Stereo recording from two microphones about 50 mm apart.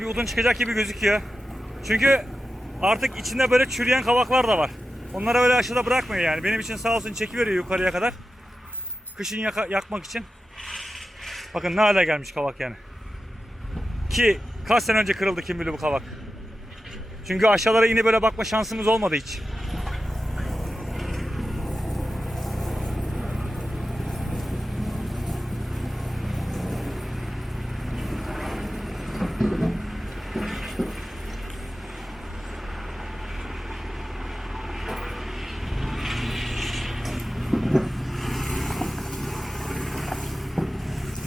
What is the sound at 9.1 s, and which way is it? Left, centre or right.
Speech, centre.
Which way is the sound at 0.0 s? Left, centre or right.
Centre.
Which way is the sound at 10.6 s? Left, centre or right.
Centre.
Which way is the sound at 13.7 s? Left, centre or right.
Centre.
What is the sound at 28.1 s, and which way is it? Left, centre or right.
Vehicle, centre.